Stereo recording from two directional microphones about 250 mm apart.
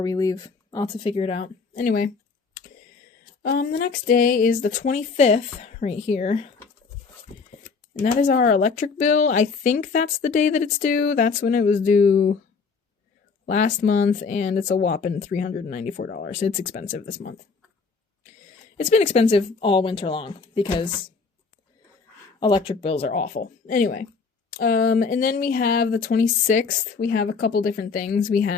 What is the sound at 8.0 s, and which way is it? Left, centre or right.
Speech, left.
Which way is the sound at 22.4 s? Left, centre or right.
Centre.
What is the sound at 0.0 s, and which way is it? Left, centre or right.
Speech, centre.